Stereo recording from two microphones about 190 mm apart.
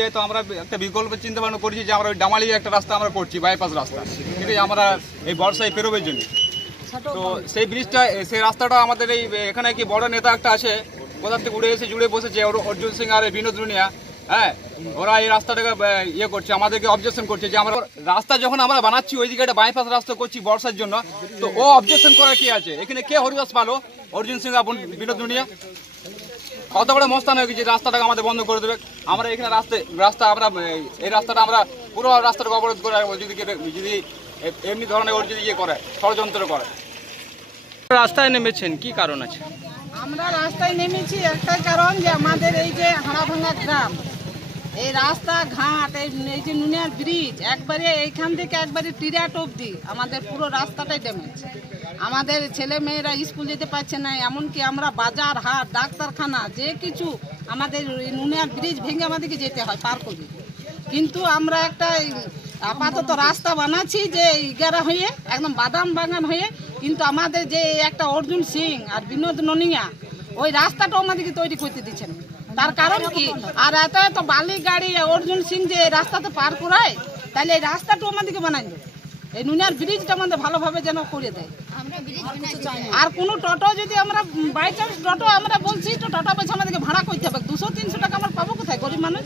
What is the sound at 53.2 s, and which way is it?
Speech, 25° left (ahead or behind).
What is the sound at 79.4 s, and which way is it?
Speech, 5° left (ahead or behind).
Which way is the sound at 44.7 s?
5° left (ahead or behind).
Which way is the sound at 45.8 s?
Centre (ahead or behind).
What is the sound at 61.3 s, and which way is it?
Speech, 5° left (ahead or behind).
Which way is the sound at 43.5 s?
5° left (ahead or behind).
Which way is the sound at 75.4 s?
25° left (ahead or behind).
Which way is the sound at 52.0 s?
5° left (ahead or behind).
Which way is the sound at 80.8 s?
25° left (ahead or behind).